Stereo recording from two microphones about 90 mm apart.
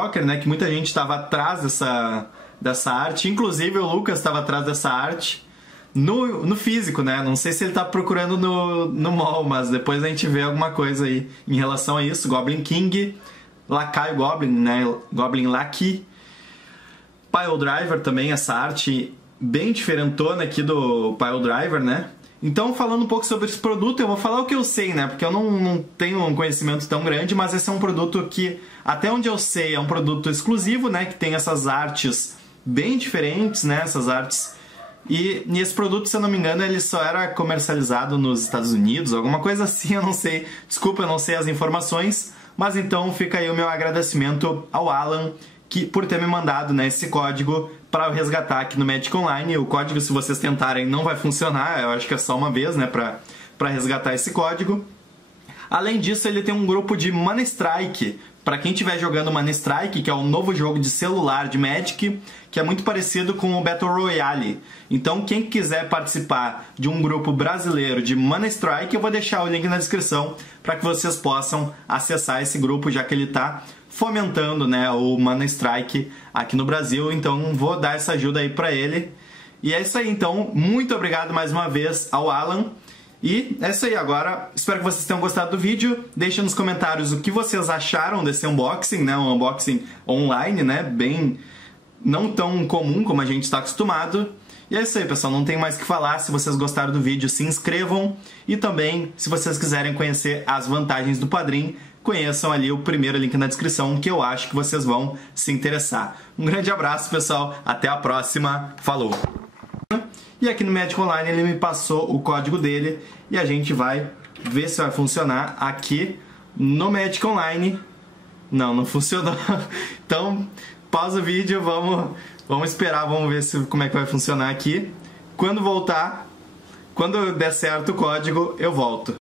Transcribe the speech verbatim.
né, que muita gente estava atrás dessa, dessa arte, inclusive o Lucas estava atrás dessa arte no, no físico, né? Não sei se ele tá procurando no, no mall, mas depois a gente vê alguma coisa aí em relação a isso. Goblin King, Lacaio Goblin, né? Goblin Lucky, Pile Driver também, essa arte bem diferentona aqui do Pile Driver, né? Então, falando um pouco sobre esse produto, eu vou falar o que eu sei, né? Porque eu não, não tenho um conhecimento tão grande, mas esse é um produto que, até onde eu sei, é um produto exclusivo, né? Que tem essas artes bem diferentes, né? Essas artes... E, e esse produto, se eu não me engano, ele só era comercializado nos Estados Unidos, alguma coisa assim, eu não sei. Desculpa, eu não sei as informações, mas então fica aí o meu agradecimento ao Alan que, por ter me mandado, né, esse código para eu resgatar aqui no Magic Online. O código, se vocês tentarem, não vai funcionar, eu acho que é só uma vez, né, para para resgatar esse código. Além disso, ele tem um grupo de Mana Strike, para quem estiver jogando Mana Strike, que é um novo jogo de celular de Magic, que é muito parecido com o Battle Royale. Então, quem quiser participar de um grupo brasileiro de Mana Strike, eu vou deixar o link na descrição para que vocês possam acessar esse grupo, já que ele está fomentando, né, o Mana Strike aqui no Brasil. Então, vou dar essa ajuda aí para ele. E é isso aí, então. Muito obrigado mais uma vez ao Alan. E é isso aí, agora espero que vocês tenham gostado do vídeo. Deixem nos comentários o que vocês acharam desse unboxing, né? Um unboxing online, né? Bem... não tão comum como a gente está acostumado. E é isso aí, pessoal, não tem mais o que falar. Se vocês gostaram do vídeo, se inscrevam. E também, se vocês quiserem conhecer as vantagens do Padrim, conheçam ali o primeiro link na descrição, que eu acho que vocês vão se interessar. Um grande abraço, pessoal, até a próxima, falou! E aqui no Magic Online ele me passou o código dele e a gente vai ver se vai funcionar aqui no Magic Online. Não, não funcionou. Então, pausa o vídeo, vamos, vamos esperar, vamos ver se, como é que vai funcionar aqui. Quando voltar, quando der certo o código, eu volto.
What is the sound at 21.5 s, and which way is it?
A man's voice, centre (ahead or behind).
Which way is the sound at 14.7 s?
Centre (ahead or behind).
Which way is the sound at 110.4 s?
5° left (ahead or behind).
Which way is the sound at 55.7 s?
10° left (ahead or behind).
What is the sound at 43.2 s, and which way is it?
Speech, 10° left (ahead or behind).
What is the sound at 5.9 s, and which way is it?
Speech, 10° left (ahead or behind).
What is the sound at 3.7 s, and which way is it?
Speech, 15° left (ahead or behind).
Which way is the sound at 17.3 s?
5° left (ahead or behind).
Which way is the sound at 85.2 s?
15° left (ahead or behind).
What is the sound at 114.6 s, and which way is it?
A man's voice, centre (ahead or behind).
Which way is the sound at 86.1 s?
10° left (ahead or behind).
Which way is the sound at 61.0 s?
Centre (ahead or behind).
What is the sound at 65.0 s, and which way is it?
A man's voice, 5° left (ahead or behind).